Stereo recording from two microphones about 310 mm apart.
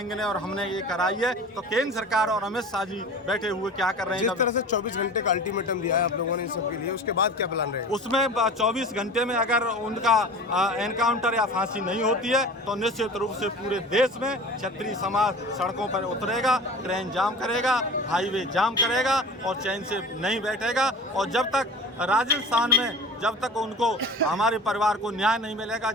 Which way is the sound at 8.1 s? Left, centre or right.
Centre.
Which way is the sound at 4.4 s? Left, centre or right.
Left.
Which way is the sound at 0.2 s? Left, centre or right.
Centre.